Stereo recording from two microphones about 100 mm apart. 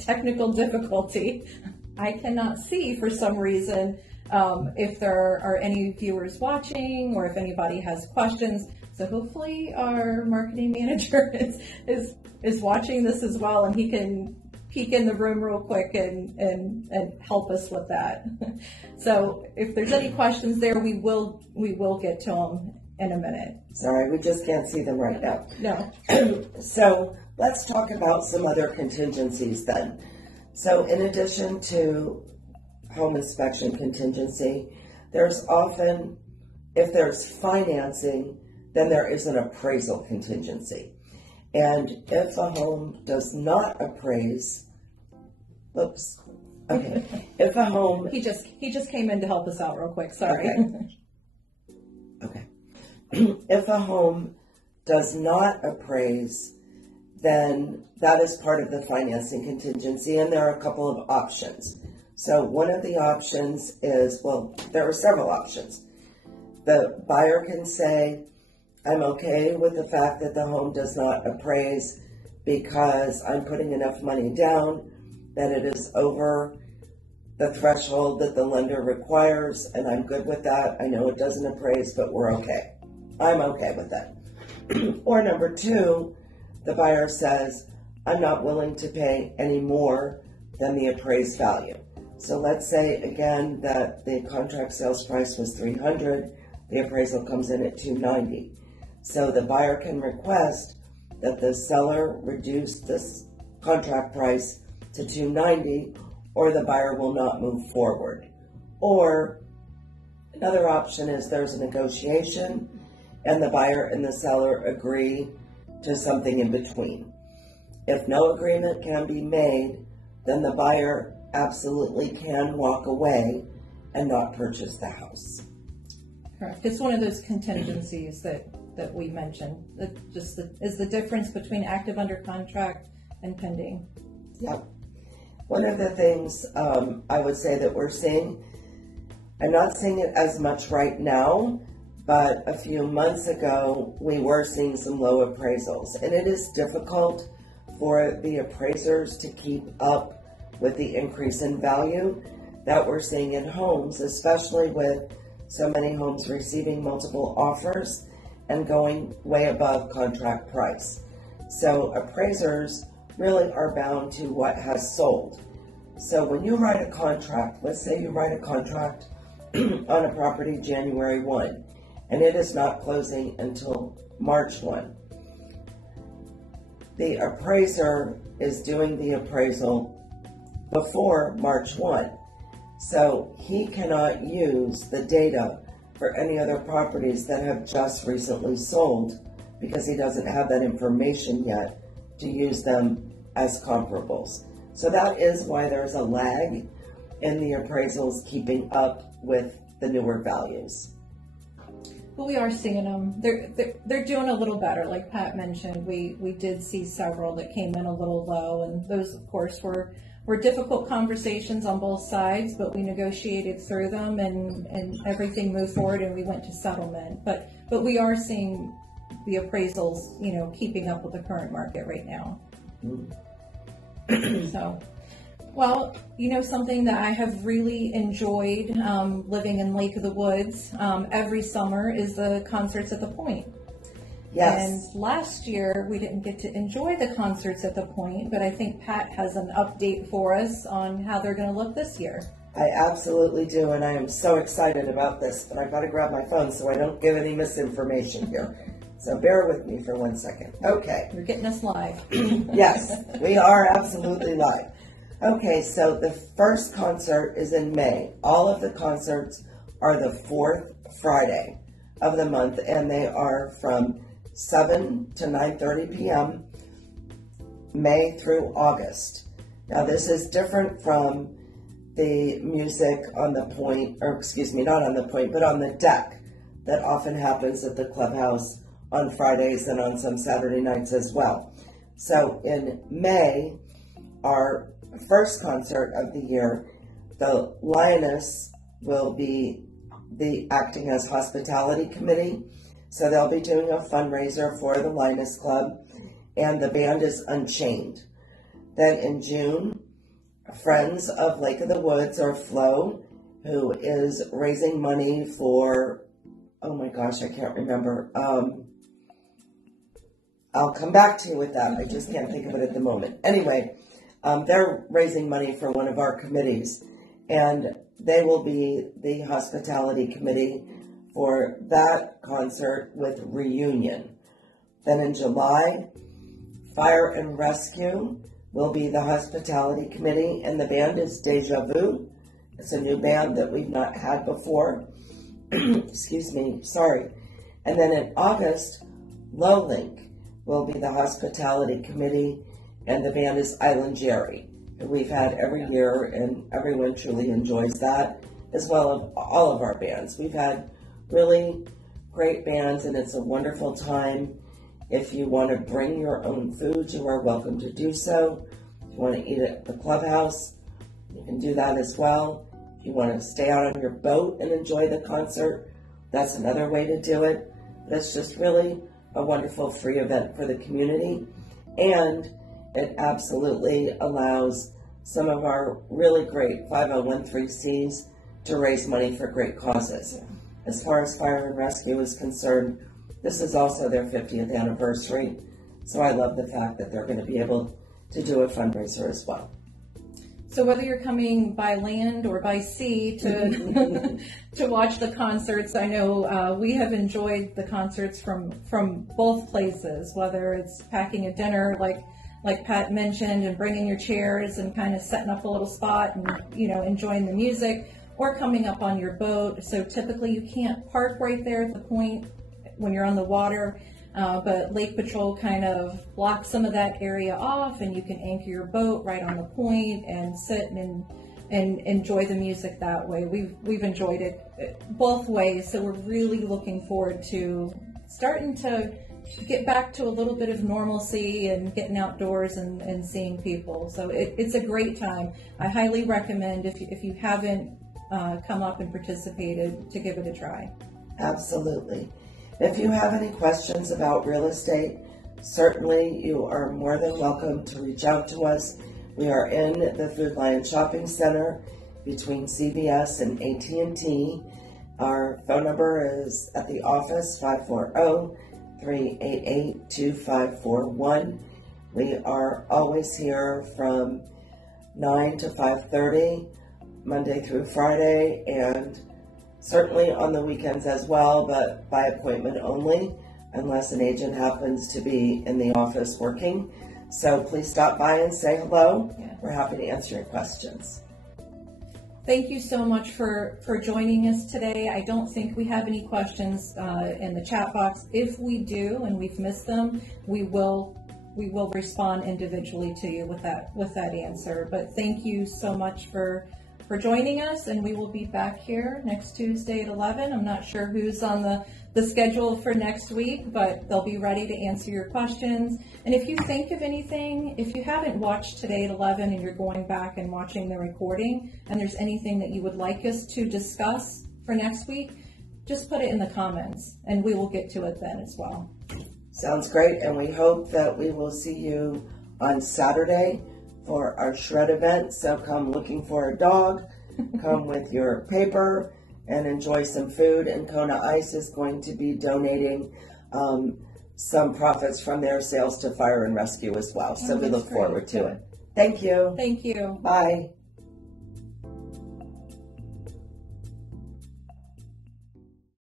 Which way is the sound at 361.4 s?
25° left (ahead or behind).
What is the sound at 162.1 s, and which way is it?
Speech, 30° left (ahead or behind).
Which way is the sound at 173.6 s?
Centre (ahead or behind).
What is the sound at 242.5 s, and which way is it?
Speech, 30° left (ahead or behind).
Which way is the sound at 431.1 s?
20° right (ahead or behind).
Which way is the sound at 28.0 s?
25° left (ahead or behind).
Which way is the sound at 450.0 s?
30° left (ahead or behind).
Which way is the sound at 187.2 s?
25° left (ahead or behind).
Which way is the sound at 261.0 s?
35° left (ahead or behind).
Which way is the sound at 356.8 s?
30° left (ahead or behind).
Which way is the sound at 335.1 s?
25° left (ahead or behind).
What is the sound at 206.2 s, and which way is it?
A woman's voice, 20° right (ahead or behind).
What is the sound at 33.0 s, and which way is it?
Speech, 25° left (ahead or behind).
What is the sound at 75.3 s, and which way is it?
Speech, 20° left (ahead or behind).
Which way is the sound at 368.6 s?
35° left (ahead or behind).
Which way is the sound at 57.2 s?
25° left (ahead or behind).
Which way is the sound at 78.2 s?
20° left (ahead or behind).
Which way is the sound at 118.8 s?
25° left (ahead or behind).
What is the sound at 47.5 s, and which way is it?
Speech, 15° left (ahead or behind).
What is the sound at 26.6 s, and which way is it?
Speech, 20° left (ahead or behind).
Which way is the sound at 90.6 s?
25° left (ahead or behind).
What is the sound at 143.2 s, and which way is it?
Speech, 30° left (ahead or behind).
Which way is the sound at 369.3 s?
20° left (ahead or behind).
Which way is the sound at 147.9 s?
20° left (ahead or behind).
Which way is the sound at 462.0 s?
25° left (ahead or behind).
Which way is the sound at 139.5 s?
30° left (ahead or behind).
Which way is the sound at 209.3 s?
Centre (ahead or behind).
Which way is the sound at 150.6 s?
25° left (ahead or behind).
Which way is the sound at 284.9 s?
30° left (ahead or behind).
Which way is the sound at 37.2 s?
25° left (ahead or behind).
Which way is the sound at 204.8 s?
Centre (ahead or behind).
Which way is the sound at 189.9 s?
30° left (ahead or behind).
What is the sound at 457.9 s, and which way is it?
Mantra, 35° left (ahead or behind).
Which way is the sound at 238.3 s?
20° right (ahead or behind).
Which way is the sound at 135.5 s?
25° left (ahead or behind).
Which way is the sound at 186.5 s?
40° left (ahead or behind).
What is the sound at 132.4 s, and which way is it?
Speech, 20° right (ahead or behind).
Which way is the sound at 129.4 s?
10° right (ahead or behind).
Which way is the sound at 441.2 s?
30° left (ahead or behind).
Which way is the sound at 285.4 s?
30° left (ahead or behind).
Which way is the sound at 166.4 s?
25° left (ahead or behind).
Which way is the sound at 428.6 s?
20° right (ahead or behind).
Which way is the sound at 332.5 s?
30° left (ahead or behind).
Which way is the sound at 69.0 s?
20° left (ahead or behind).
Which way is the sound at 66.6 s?
20° left (ahead or behind).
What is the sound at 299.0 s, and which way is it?
Speech, 25° left (ahead or behind).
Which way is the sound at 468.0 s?
30° left (ahead or behind).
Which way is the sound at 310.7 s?
30° left (ahead or behind).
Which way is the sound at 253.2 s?
25° left (ahead or behind).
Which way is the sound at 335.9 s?
30° left (ahead or behind).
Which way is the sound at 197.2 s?
35° left (ahead or behind).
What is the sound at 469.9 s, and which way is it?
Speech, 25° left (ahead or behind).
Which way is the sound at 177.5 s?
35° left (ahead or behind).